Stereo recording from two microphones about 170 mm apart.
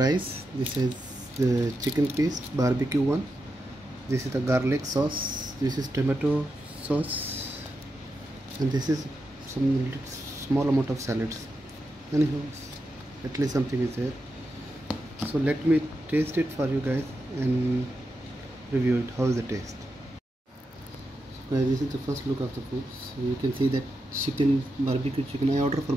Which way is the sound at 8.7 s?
25° right (ahead or behind).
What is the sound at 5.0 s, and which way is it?
Speech, 25° right (ahead or behind).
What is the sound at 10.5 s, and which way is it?
Speech, 15° right (ahead or behind).